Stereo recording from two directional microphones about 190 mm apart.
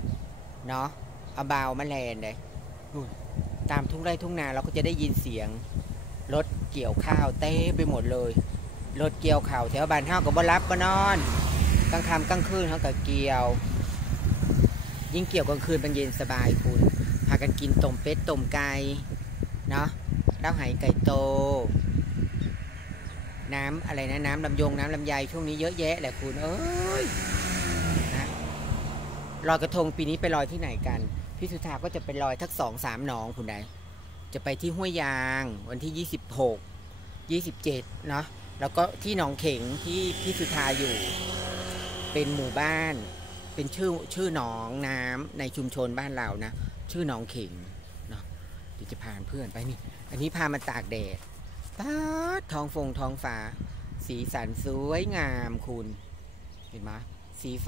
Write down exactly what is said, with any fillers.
เนาะเอาบาวมาแลนเลยตามทุ่งไร่ทุ่งนาเราก็จะได้ยินเสียงรถเกี่ยวข้าวเต้ไปหมดเลยรถเกี่ยวข้าวแถวบ้านเฮากับบ่รับบ่นอนกลางค่ำกลางคืนเขากับเกี่ยวยิ่งเกี่ยวกลางคืนมันเย็นสบายคุณพากันกินต้มเป็ดต้มไก่เนาะแล้วหายไก่โตน้ำอะไรนะน้ำลำยงน้ำลำไยช่วงนี้เยอะแยะแหละคุณเอ้ยนะลอยกระทงปีนี้ไปลอยที่ไหนกันพี่สุธาก็จะไปลอยทักสองสามหนองคุณใดจะไปที่ห้วยยางวันที่ยี่สิบหก ยี่สิบเจ็ดเนาะแล้วก็ที่หนองเข็งที่พี่สุธาอยู่เป็นหมู่บ้านเป็นชื่อชื่อหนองน้ำในชุมชนบ้านเรานะชื่อหนองเข็งเนาะเดี๋ยวจะพาเพื่อนไปนี่อันนี้พามาตากแดดป๊าดท้องฟงท้องฟ้าสีสันสวยงามคุณเห็นไหมสี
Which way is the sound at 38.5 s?
Centre (ahead or behind).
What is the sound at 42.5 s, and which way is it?
Speech, 5° right (ahead or behind).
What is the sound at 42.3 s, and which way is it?
Speech, 15° left (ahead or behind).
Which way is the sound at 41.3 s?
10° right (ahead or behind).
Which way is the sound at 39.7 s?
25° right (ahead or behind).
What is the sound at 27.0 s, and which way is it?
Vehicle, 55° right (ahead or behind).